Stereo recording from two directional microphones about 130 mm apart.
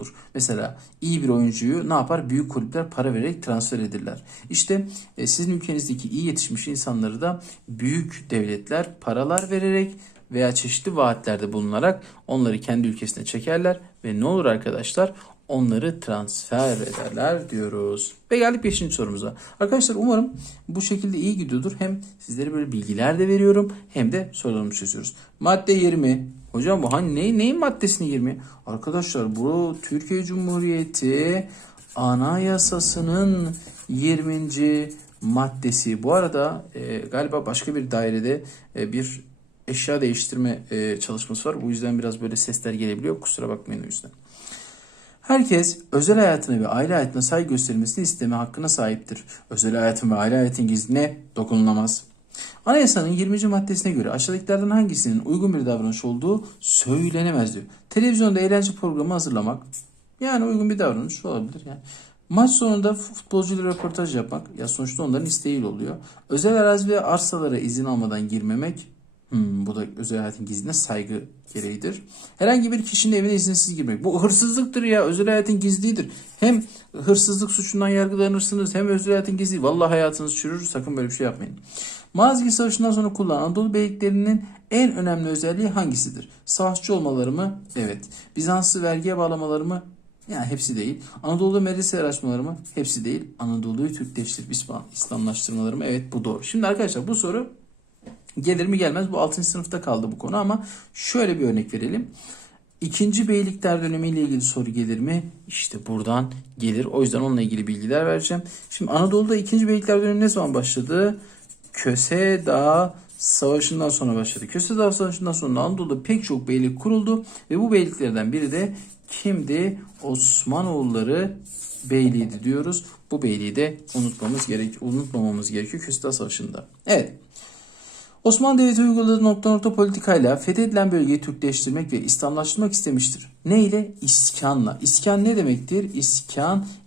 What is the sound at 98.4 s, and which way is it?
Speech, 15° left (ahead or behind).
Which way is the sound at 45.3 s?
25° left (ahead or behind).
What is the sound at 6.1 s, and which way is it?
Speech, 25° left (ahead or behind).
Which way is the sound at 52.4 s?
20° left (ahead or behind).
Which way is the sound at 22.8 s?
10° left (ahead or behind).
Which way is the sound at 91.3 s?
30° left (ahead or behind).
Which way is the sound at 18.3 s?
Centre (ahead or behind).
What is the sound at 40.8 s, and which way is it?
Speech, 10° left (ahead or behind).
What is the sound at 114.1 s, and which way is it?
Speech, 15° left (ahead or behind).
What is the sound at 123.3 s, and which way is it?
Speech, 15° left (ahead or behind).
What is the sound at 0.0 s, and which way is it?
Speech, 20° left (ahead or behind).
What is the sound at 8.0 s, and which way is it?
Speech, centre (ahead or behind).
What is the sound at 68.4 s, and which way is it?
Speech, 30° left (ahead or behind).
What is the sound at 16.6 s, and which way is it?
Speech, 20° left (ahead or behind).